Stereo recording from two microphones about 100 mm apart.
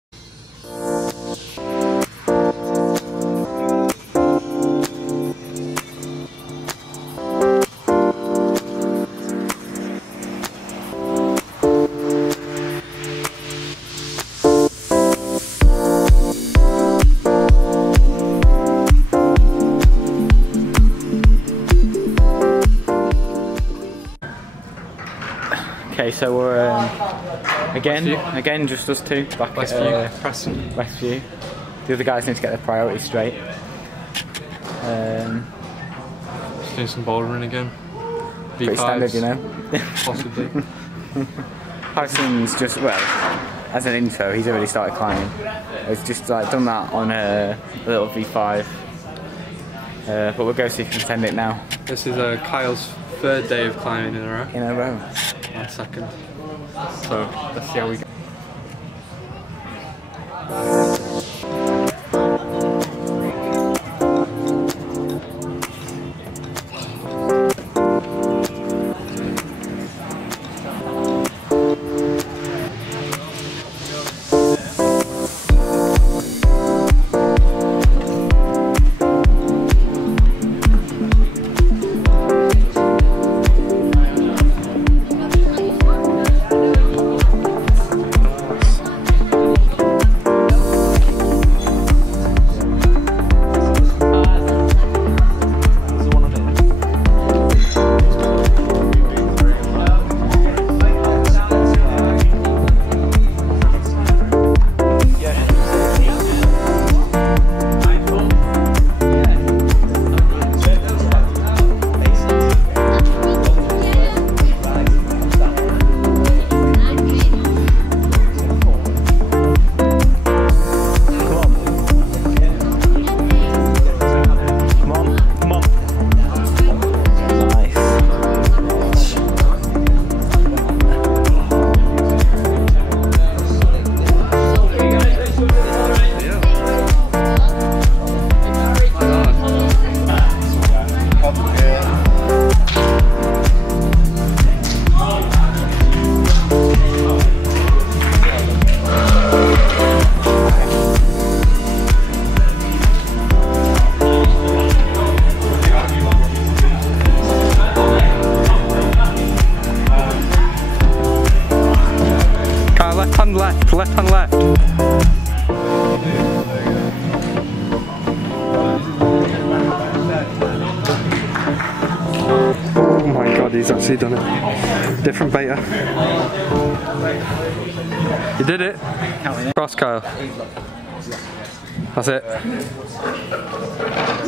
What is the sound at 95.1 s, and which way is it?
Music, centre (ahead or behind).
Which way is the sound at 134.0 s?
Centre (ahead or behind).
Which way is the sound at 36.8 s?
10° left (ahead or behind).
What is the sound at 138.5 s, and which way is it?
Music, centre (ahead or behind).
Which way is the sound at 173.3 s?
15° right (ahead or behind).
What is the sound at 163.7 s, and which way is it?
Speech, 15° right (ahead or behind).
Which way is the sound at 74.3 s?
Centre (ahead or behind).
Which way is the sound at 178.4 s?
10° right (ahead or behind).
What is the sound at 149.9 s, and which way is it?
Music, centre (ahead or behind).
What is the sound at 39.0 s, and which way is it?
Speech, 25° right (ahead or behind).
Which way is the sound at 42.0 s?
20° right (ahead or behind).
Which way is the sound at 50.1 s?
10° right (ahead or behind).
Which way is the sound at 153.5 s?
Centre (ahead or behind).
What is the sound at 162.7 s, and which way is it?
Music, 10° right (ahead or behind).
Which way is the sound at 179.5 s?
5° left (ahead or behind).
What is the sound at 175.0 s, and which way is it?
Speech, 15° right (ahead or behind).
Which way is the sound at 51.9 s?
15° left (ahead or behind).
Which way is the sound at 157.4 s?
Centre (ahead or behind).